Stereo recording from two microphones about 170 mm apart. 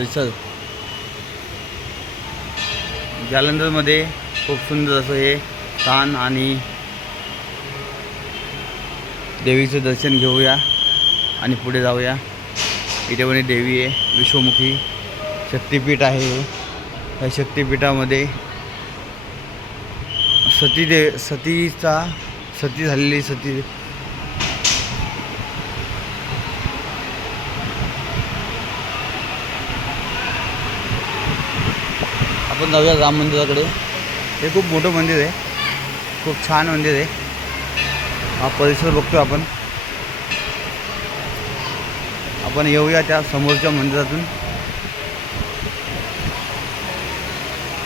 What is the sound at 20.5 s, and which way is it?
Speech, 10° right (ahead or behind).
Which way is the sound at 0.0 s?
30° right (ahead or behind).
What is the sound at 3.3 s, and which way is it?
Speech, 10° right (ahead or behind).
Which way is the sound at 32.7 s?
30° right (ahead or behind).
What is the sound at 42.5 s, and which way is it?
Speech, 20° right (ahead or behind).